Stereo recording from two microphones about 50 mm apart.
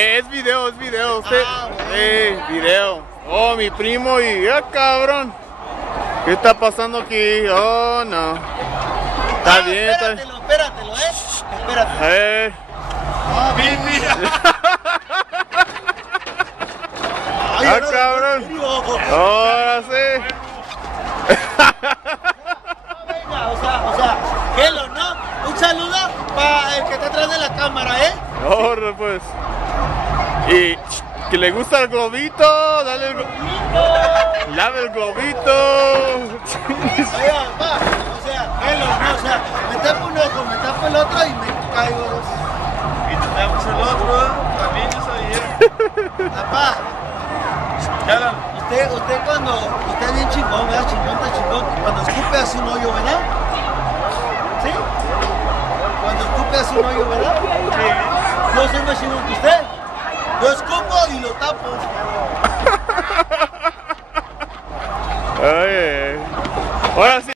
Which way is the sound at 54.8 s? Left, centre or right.
Left.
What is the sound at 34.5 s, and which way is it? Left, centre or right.
A man's voice, left.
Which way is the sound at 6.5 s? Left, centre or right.
Left.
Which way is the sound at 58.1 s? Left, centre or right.
Left.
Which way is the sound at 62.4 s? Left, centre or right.
Left.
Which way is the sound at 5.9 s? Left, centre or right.
Left.